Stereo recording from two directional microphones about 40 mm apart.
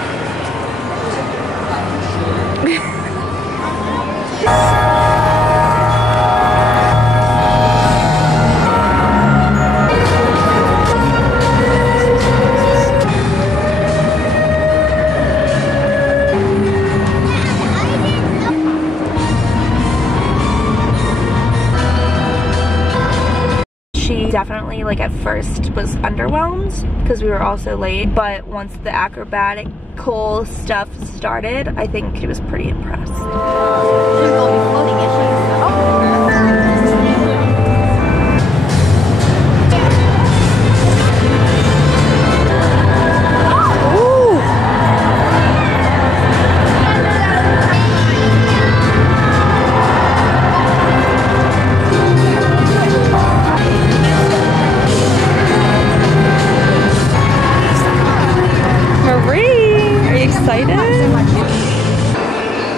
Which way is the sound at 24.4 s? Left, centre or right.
Left.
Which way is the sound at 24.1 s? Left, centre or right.
Left.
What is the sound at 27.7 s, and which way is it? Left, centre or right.
Speech, left.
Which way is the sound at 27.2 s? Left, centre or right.
Centre.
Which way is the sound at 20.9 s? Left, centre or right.
Centre.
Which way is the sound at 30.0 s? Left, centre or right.
Left.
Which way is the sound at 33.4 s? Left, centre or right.
Centre.